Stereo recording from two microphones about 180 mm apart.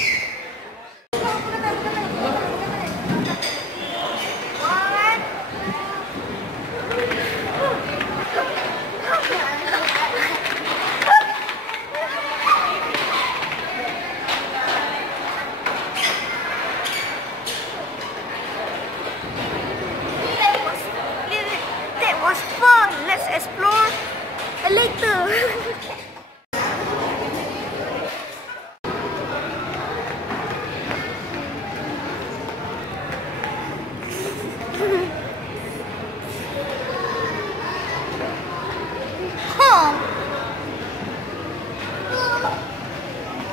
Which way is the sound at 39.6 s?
Centre (ahead or behind).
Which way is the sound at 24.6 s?
20° right (ahead or behind).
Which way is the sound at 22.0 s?
5° right (ahead or behind).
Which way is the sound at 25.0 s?
Centre (ahead or behind).